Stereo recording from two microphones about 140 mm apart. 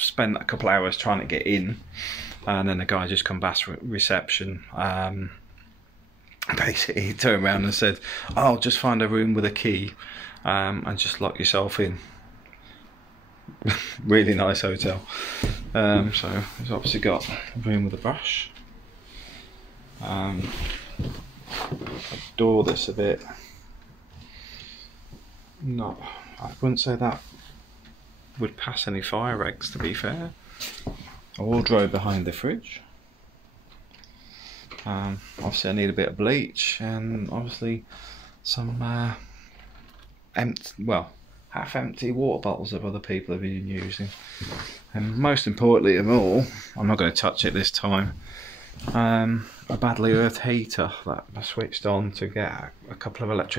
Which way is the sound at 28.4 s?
5° left (ahead or behind).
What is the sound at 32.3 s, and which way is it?
Speech, 45° right (ahead or behind).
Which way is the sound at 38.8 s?
15° right (ahead or behind).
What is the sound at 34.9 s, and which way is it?
Speech, 20° right (ahead or behind).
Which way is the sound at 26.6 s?
15° right (ahead or behind).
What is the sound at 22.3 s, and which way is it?
Speech, 20° right (ahead or behind).